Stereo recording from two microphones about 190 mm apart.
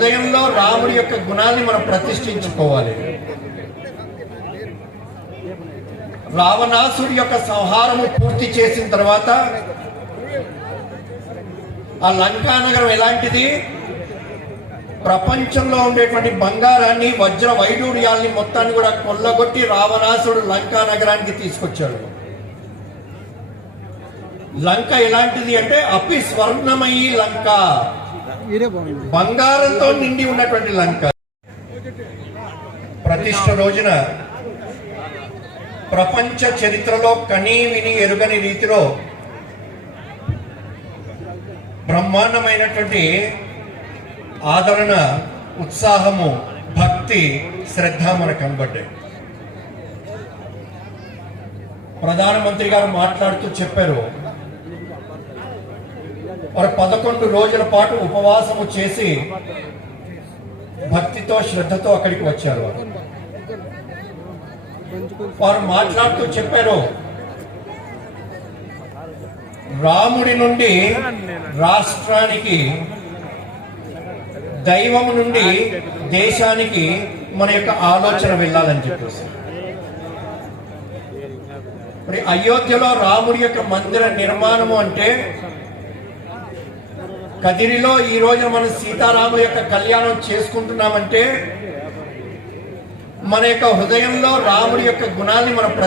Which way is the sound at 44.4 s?
30° left (ahead or behind).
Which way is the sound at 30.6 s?
25° left (ahead or behind).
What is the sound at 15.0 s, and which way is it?
A man's voice, 25° left (ahead or behind).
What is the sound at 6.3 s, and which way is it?
A man's voice, 25° left (ahead or behind).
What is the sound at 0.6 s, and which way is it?
A man's voice, 20° left (ahead or behind).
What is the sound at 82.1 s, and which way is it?
A man's voice, 20° left (ahead or behind).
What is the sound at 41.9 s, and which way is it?
A man's voice, 30° left (ahead or behind).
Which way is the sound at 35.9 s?
25° left (ahead or behind).